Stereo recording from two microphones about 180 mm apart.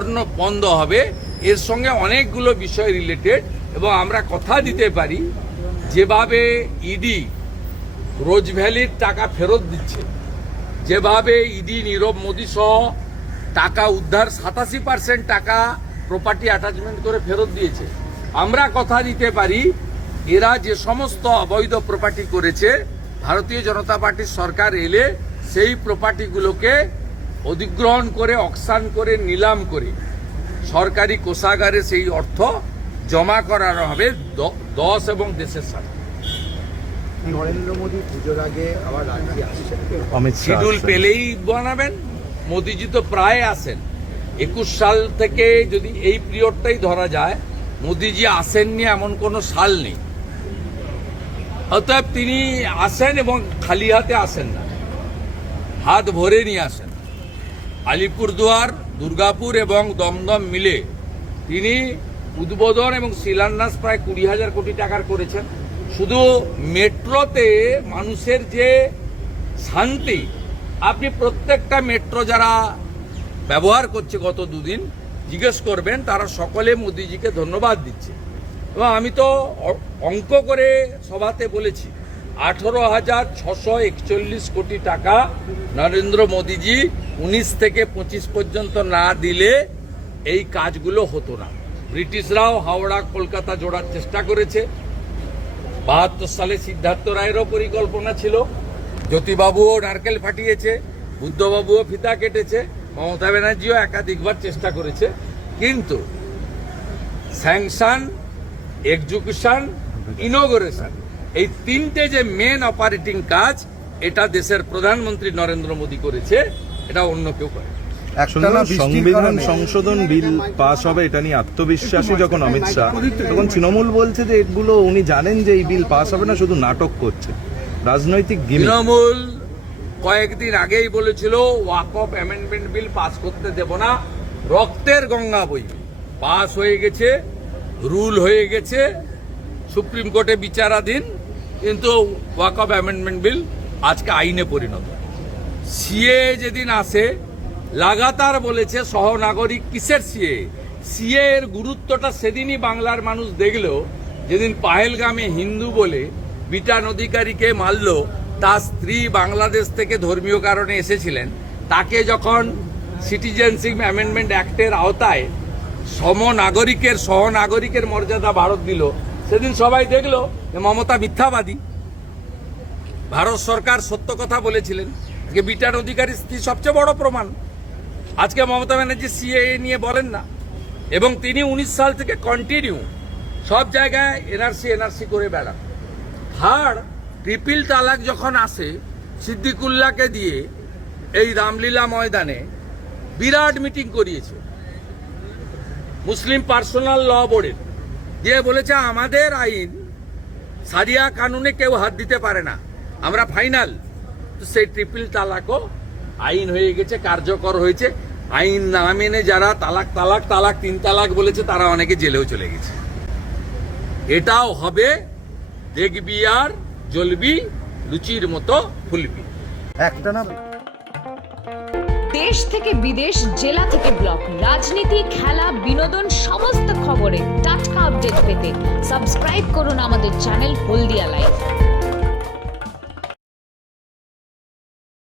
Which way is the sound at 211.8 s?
15° left (ahead or behind).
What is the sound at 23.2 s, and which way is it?
Speech, 10° right (ahead or behind).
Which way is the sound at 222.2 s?
35° left (ahead or behind).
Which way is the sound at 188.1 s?
10° right (ahead or behind).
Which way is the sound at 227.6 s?
30° left (ahead or behind).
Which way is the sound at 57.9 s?
Centre (ahead or behind).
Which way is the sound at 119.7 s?
40° right (ahead or behind).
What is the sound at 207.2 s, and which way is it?
Speech, centre (ahead or behind).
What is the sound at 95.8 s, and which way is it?
A man's voice, 5° right (ahead or behind).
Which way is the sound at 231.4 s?
Centre (ahead or behind).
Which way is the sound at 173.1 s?
Centre (ahead or behind).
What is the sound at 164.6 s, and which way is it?
Speech, centre (ahead or behind).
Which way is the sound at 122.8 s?
35° right (ahead or behind).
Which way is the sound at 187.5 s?
10° right (ahead or behind).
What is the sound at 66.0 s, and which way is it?
A man's voice, 5° left (ahead or behind).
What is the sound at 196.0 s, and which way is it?
Speech, centre (ahead or behind).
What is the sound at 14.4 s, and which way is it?
Speech, 5° right (ahead or behind).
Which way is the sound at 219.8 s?
15° left (ahead or behind).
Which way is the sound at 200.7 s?
5° right (ahead or behind).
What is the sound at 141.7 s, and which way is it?
Speech, centre (ahead or behind).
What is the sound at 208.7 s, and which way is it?
Speech, 5° right (ahead or behind).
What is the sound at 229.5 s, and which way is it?
Speech, 20° left (ahead or behind).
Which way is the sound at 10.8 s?
Centre (ahead or behind).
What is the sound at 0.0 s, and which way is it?
Speech, centre (ahead or behind).